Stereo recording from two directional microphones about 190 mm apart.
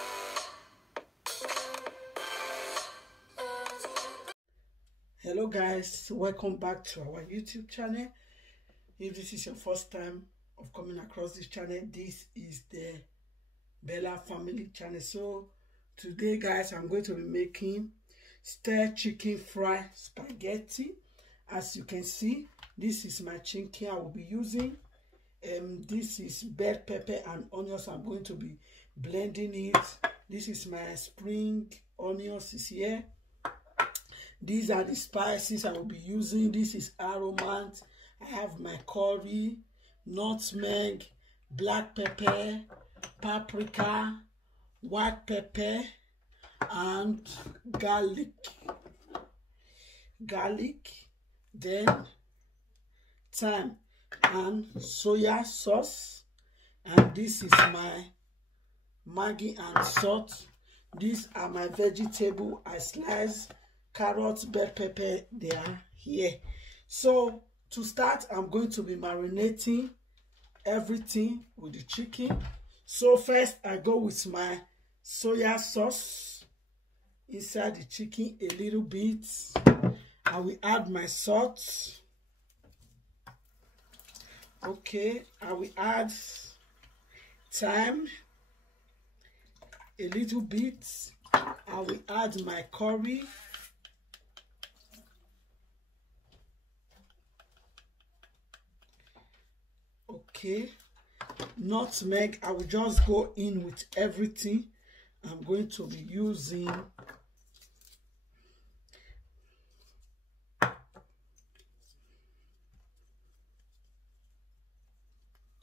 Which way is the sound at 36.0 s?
30° right (ahead or behind).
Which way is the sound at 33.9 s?
35° right (ahead or behind).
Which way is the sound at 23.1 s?
30° right (ahead or behind).